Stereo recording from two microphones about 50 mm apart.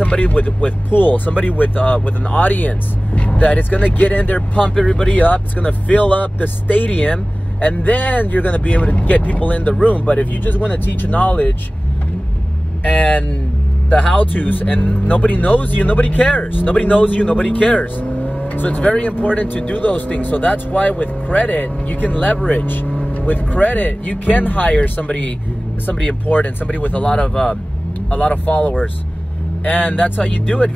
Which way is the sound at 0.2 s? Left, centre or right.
Left.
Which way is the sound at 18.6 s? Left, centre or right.
Left.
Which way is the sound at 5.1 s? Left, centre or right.
Left.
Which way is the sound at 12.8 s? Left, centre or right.
Left.